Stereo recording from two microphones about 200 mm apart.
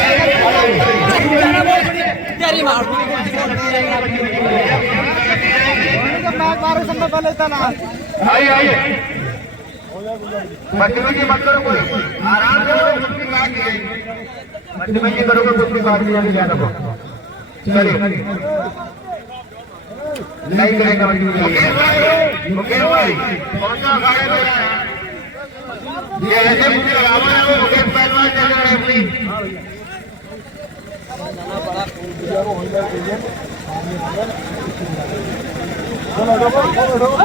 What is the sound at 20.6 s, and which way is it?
A man's voice, 20° left (ahead or behind).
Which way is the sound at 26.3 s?
20° left (ahead or behind).